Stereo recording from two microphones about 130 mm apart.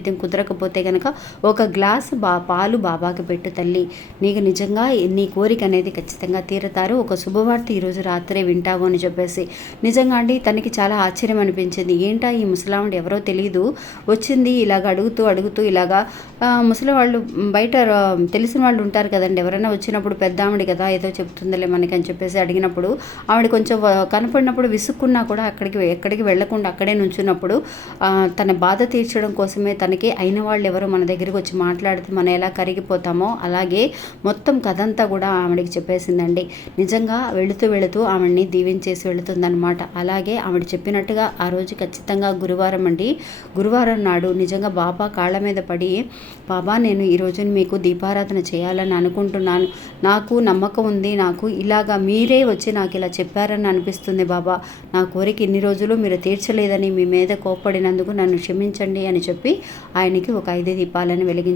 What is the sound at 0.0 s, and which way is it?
A woman's voice, 25° left (ahead or behind).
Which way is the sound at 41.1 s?
30° left (ahead or behind).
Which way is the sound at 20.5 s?
25° left (ahead or behind).